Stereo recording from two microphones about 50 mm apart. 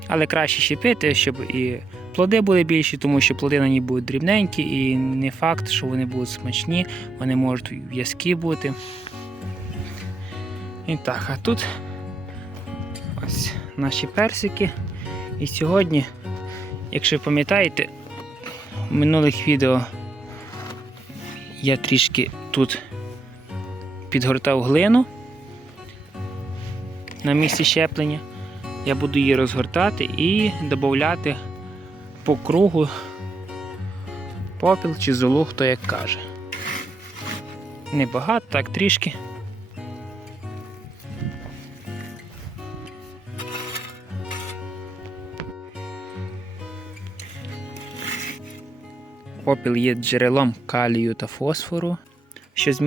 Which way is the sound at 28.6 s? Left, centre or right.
Centre.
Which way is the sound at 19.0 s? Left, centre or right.
Left.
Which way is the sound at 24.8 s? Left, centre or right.
Left.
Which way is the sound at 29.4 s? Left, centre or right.
Left.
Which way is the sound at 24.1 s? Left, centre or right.
Left.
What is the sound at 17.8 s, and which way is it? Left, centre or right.
Speech, left.